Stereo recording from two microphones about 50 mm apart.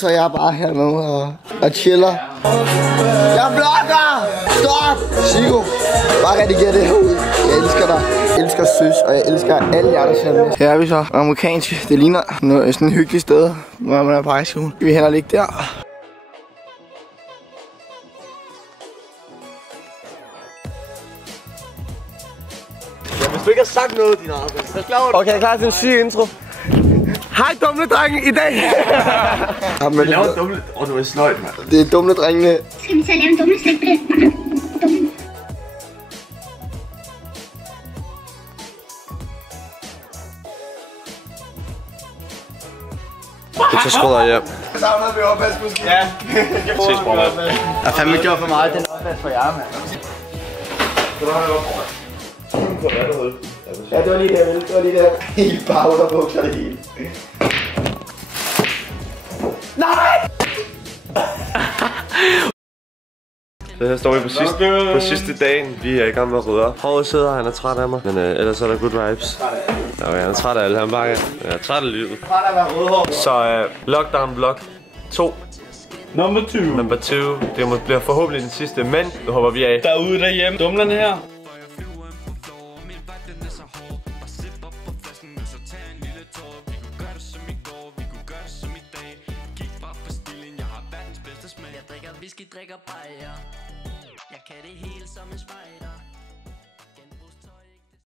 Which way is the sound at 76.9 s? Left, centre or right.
Centre.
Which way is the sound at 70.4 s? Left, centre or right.
Centre.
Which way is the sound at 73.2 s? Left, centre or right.
Centre.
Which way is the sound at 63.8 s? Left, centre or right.
Centre.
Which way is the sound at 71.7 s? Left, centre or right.
Centre.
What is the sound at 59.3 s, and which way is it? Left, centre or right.
Music, centre.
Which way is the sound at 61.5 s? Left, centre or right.
Centre.